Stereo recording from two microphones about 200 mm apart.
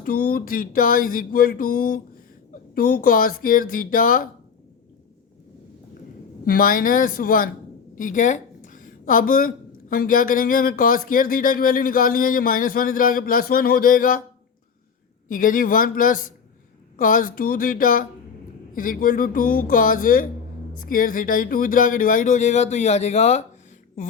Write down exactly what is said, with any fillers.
To theta is equal to to cos square theta minus one. ठीक है, अब हम क्या करेंगे, हमें कॉस स्क्वायर थीटा की वैल्यू निकालनी है। ये माइनस वन इधर आके प्लस वन हो जाएगा। ठीक है जी, one plus cos two theta is equal to to cos square theta. ये टू इधर आके डिवाइड हो जाएगा तो ये आ जाएगा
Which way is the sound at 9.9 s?
45° left (ahead or behind).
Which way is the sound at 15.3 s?
45° left (ahead or behind).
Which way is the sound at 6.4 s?
45° left (ahead or behind).